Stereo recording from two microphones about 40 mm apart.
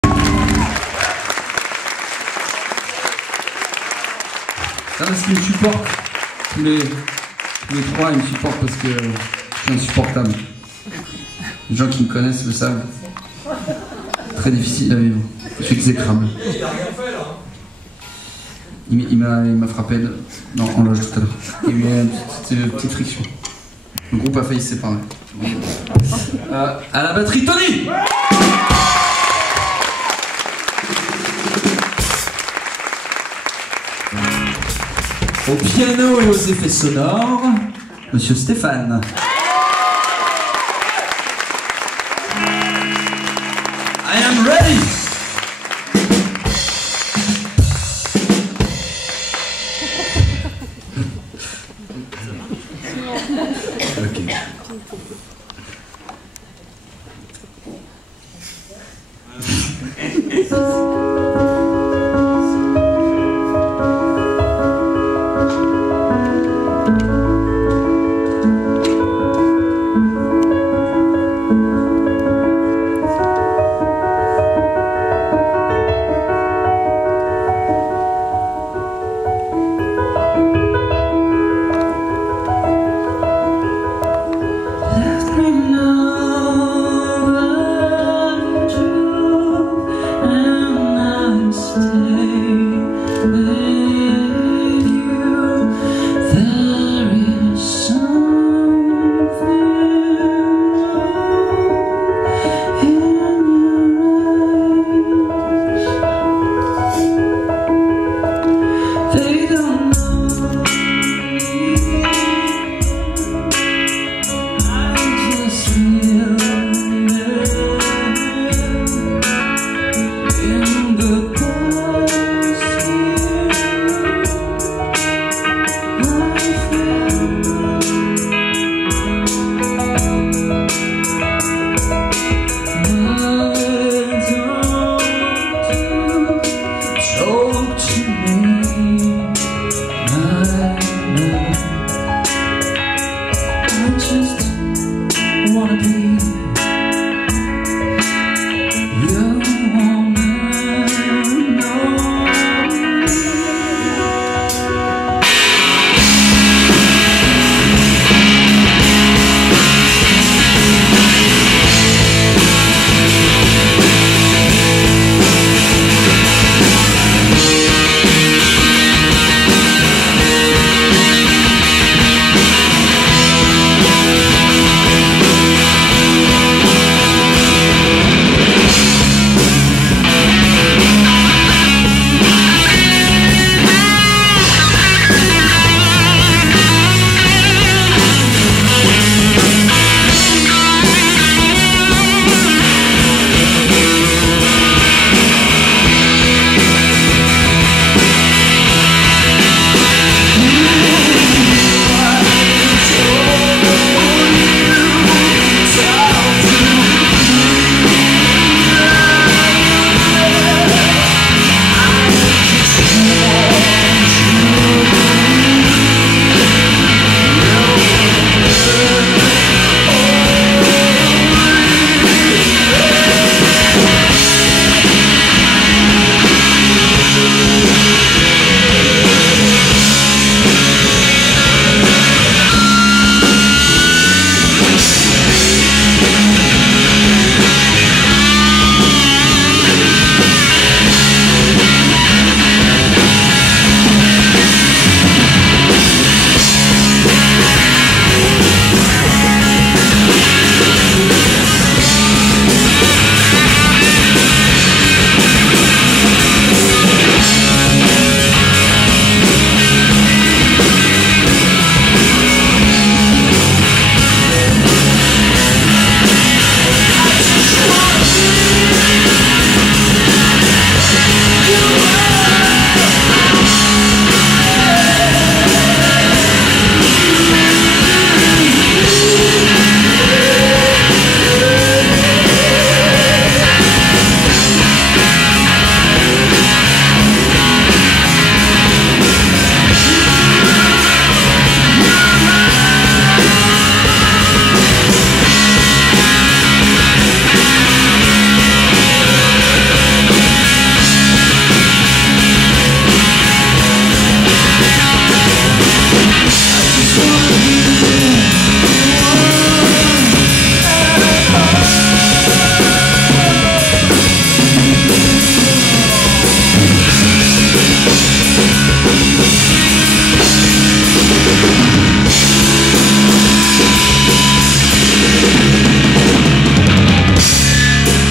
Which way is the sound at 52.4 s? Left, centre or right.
Left.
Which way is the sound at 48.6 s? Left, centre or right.
Centre.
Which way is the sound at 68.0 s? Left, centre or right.
Centre.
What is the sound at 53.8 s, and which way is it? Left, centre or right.
Cough, centre.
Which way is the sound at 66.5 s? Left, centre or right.
Centre.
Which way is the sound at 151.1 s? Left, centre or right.
Centre.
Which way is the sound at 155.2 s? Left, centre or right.
Centre.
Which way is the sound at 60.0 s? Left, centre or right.
Left.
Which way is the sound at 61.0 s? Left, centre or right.
Centre.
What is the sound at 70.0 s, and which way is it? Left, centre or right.
Music, centre.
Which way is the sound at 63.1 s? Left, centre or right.
Centre.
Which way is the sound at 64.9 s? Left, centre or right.
Centre.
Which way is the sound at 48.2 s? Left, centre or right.
Centre.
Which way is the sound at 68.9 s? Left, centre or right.
Centre.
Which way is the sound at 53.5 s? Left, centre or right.
Left.